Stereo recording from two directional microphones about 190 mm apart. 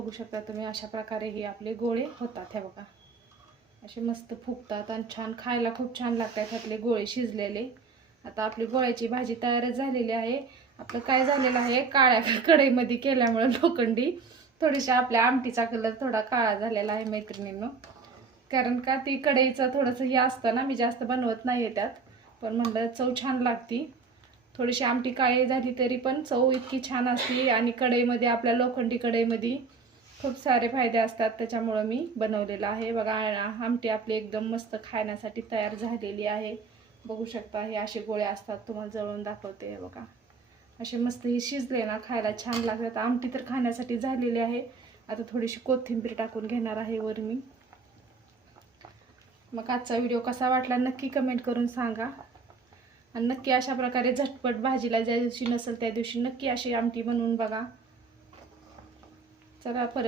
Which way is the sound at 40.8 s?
20° right (ahead or behind).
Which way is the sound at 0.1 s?
20° right (ahead or behind).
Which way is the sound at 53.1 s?
20° right (ahead or behind).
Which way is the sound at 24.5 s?
25° right (ahead or behind).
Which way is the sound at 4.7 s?
25° right (ahead or behind).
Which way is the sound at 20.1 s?
20° right (ahead or behind).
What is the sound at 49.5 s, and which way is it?
A woman's voice, 25° right (ahead or behind).